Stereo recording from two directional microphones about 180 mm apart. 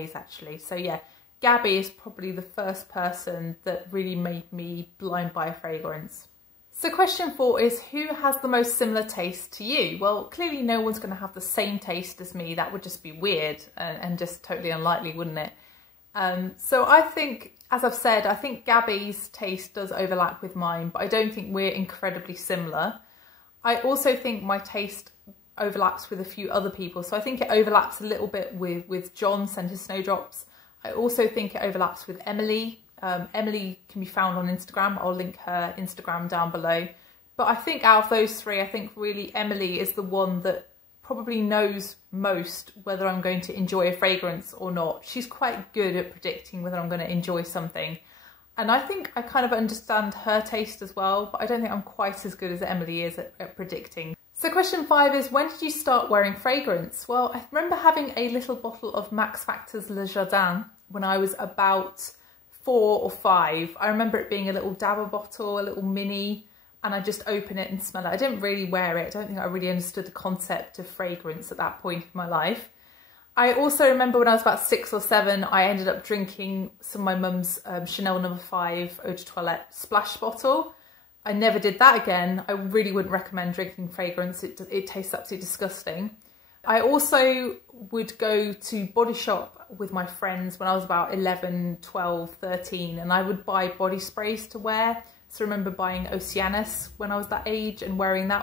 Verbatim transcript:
actually. So yeah, Gabby is probably the first person that really made me blind buy a fragrance. So question four is, who has the most similar taste to you? Well, clearly no one's going to have the same taste as me. That would just be weird and, and just totally unlikely, wouldn't it? Um, so I think, as I've said, I think Gabby's taste does overlap with mine, but I don't think we're incredibly similar. I also think my taste overlaps with a few other people. So I think it overlaps a little bit with, with John, Scented Snowdrops. I also think it overlaps with Emily. Um, Emily can be found on Instagram. I'll link her Instagram down below. But I think out of those three, I think really Emily is the one that probably knows most whether I'm going to enjoy a fragrance or not. She's quite good at predicting whether I'm going to enjoy something. And I think I kind of understand her taste as well, but I don't think I'm quite as good as Emily is at, at predicting. So question five is, when did you start wearing fragrance? Well, I remember having a little bottle of Max Factor's Le Jardin when I was about four or five. I remember it being a little dabber bottle, a little mini, and I just open it and smell it. I didn't really wear it. I don't think I really understood the concept of fragrance at that point in my life. I also remember when I was about six or seven, I ended up drinking some of my mum's um, Chanel number five Eau de Toilette splash bottle. I never did that again. I really wouldn't recommend drinking fragrance. It, it tastes absolutely disgusting. I also would go to Body Shop with my friends when I was about eleven, twelve, thirteen, and I would buy body sprays to wear. So I remember buying Oceanus when I was that age and wearing that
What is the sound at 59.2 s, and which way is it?
A woman's voice, 20° left (ahead or behind).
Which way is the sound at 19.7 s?
20° left (ahead or behind).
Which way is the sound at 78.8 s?
20° left (ahead or behind).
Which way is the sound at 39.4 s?
15° left (ahead or behind).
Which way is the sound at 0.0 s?
20° left (ahead or behind).